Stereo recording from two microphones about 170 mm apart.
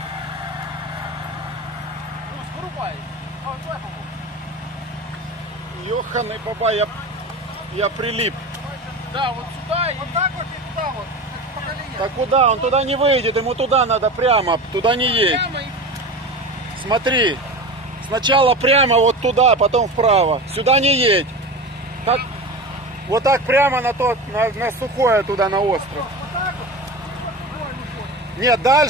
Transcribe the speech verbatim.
Ёханый баба, я, я прилип. Да, вот сюда и вот так вот и туда вот. Так куда? Он туда не выйдет, ему туда надо прямо, туда не едь. И... Смотри, сначала прямо вот туда, потом вправо. Сюда не едь. Так, вот так прямо на тот, на, на сухое туда, на остров. Нет, дальше.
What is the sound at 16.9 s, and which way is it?
Speech, 30° right (ahead or behind).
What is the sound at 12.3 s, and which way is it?
Speech, 40° right (ahead or behind).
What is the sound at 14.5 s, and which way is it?
Speech, 30° right (ahead or behind).